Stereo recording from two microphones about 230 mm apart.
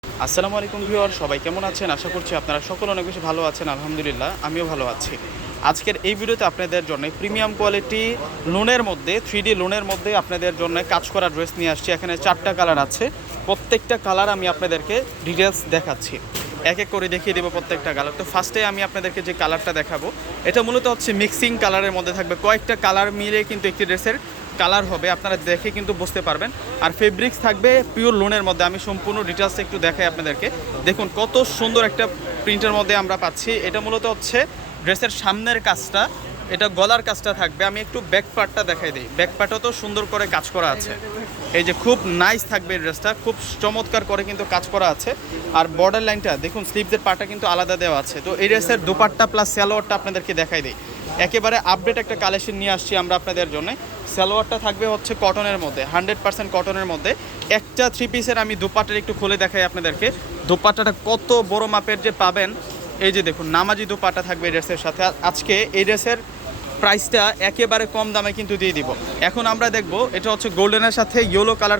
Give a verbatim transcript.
আসসালামু আলাইকুম ভিউয়ার, সবাই কেমন আছেন? আশা করছি আপনারা সকলে অনেক বেশি ভালো আছেন। আলহামদুলিল্লাহ আমিও ভালো আছি। আজকের এই ভিডিওতে আপনাদের জন্য প্রিমিয়াম কোয়ালিটি লোনের মধ্যে থ্রি ডি লোনের মধ্যে আপনাদের জন্য কাজ করা ড্রেস নিয়ে আসছি। এখানে চারটা কালার আছে, প্রত্যেকটা কালার আমি আপনাদেরকে ডিটেলস দেখাচ্ছি, এক এক করে দেখিয়ে দেবো প্রত্যেকটা কালার। তো ফার্স্টে আমি আপনাদেরকে যে কালারটা দেখাবো এটা মূলত হচ্ছে মিক্সিং কালারের মধ্যে থাকবে, কয়েকটা কালার মিলে কিন্তু একটি ড্রেসের কালার হবে, আপনারা দেখে কিন্তু বুঝতে পারবেন। আর ফেব্রিক্স থাকবে পিওর লোনের মধ্যে। আমি সম্পূর্ণ ডিটেলস একটু দেখাই আপনাদেরকে। দেখুন কত সুন্দর একটা প্রিন্টের মধ্যে আমরা পাচ্ছি। এটা মূলত হচ্ছে ড্রেসের সামনের কাজটা, এটা গলার কাজটা থাকবে। আমি একটু ব্যাক পার্টটা দেখাই দিই। ব্যাক পার্টও তো সুন্দর করে কাজ করা আছে, এই যে খুব নাইস থাকবে ড্রেসটা, খুব চমৎকার করে কিন্তু কাজ করা আছে। আর বর্ডার লাইনটা দেখুন, স্লিভসের পার্টটা কিন্তু আলাদা দেওয়া আছে। তো এই ড্রেসের দোপাট্টা প্লাস সালোয়ারটা আপনাদেরকে দেখাই দিই। একেবারে আপডেট একটা কালেকশন নিয়ে আসছি আমরা আপনাদের জন্য। সালোয়ারটা থাকবে হচ্ছে কটনের মধ্যে, হান্ড্রেড পার্সেন্ট কটনের মধ্যে। একটা থ্রি পিসের আমি দোপাট্টাটা একটু খুলে দেখাই আপনাদেরকে। দোপাট্টাটা কত বড় মাপের যে পাবেন, এই যে দেখুন নামাজি দোপাট্টা থাকবে এই ড্রেসের সাথে। আজকে এই ড্রেসের প্রাইসটা একেবারে কম দামে কিন্তু দিয়ে দিব। এখন আমরা দেখব এটা হচ্ছে গোল্ডেনের সাথে ইয়েলো কালার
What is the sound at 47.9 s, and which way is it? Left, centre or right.
Speech, centre.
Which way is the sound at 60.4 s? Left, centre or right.
Left.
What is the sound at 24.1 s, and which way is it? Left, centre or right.
Speech, centre.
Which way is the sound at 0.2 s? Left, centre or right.
Centre.